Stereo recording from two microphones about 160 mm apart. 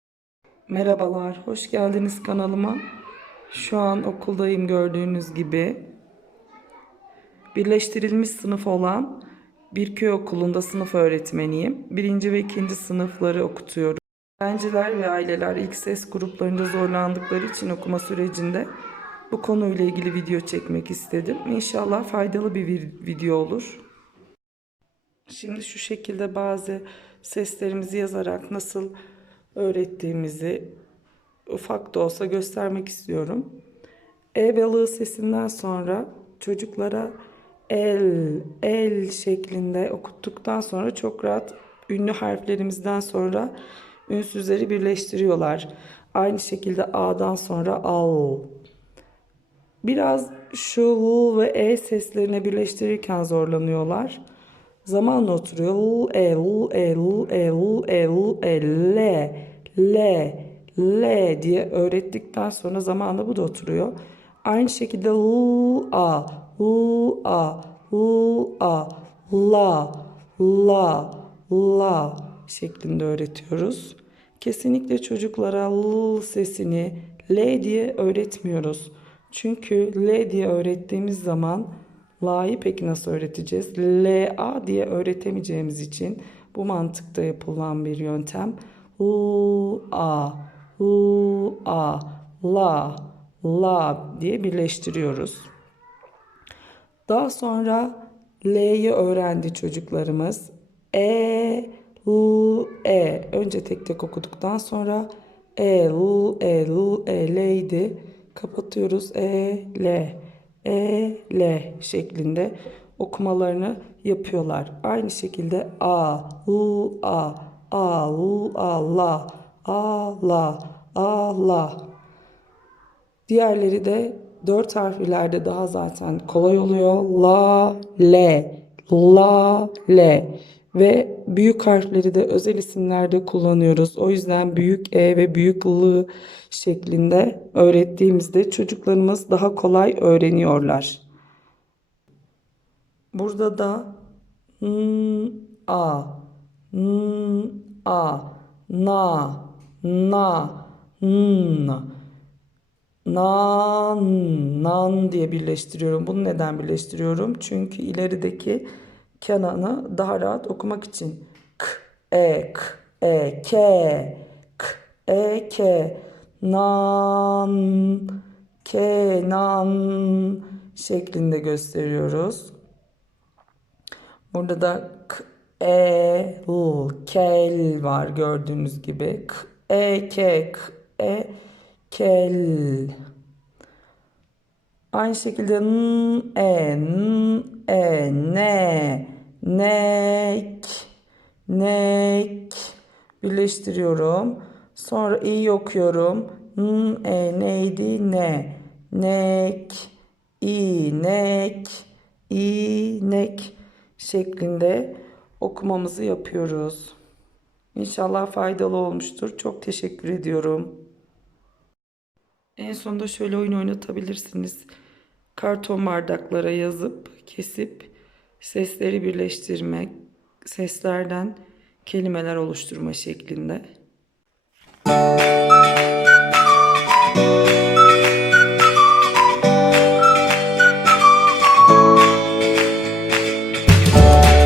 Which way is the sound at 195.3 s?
30° left (ahead or behind).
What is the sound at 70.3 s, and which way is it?
Speech, 15° left (ahead or behind).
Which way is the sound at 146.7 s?
35° left (ahead or behind).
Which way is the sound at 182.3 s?
20° left (ahead or behind).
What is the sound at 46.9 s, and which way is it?
Speech, 10° left (ahead or behind).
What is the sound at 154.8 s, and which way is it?
Mantra, 35° left (ahead or behind).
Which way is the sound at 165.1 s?
20° left (ahead or behind).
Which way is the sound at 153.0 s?
30° left (ahead or behind).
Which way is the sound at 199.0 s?
15° left (ahead or behind).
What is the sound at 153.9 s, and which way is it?
Humming, 40° left (ahead or behind).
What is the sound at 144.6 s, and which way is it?
Humming, 35° left (ahead or behind).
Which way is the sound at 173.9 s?
15° left (ahead or behind).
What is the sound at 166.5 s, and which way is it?
Speech, 20° left (ahead or behind).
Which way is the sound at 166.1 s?
35° left (ahead or behind).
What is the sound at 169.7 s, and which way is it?
Mantra, 30° left (ahead or behind).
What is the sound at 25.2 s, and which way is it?
Speech, centre (ahead or behind).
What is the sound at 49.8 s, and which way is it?
Speech, 15° left (ahead or behind).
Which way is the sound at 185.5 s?
25° left (ahead or behind).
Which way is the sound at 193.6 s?
35° left (ahead or behind).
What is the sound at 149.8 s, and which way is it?
Speech, 35° left (ahead or behind).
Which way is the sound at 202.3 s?
10° left (ahead or behind).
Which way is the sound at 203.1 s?
10° left (ahead or behind).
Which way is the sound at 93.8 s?
10° left (ahead or behind).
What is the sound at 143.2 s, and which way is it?
Mantra, 20° left (ahead or behind).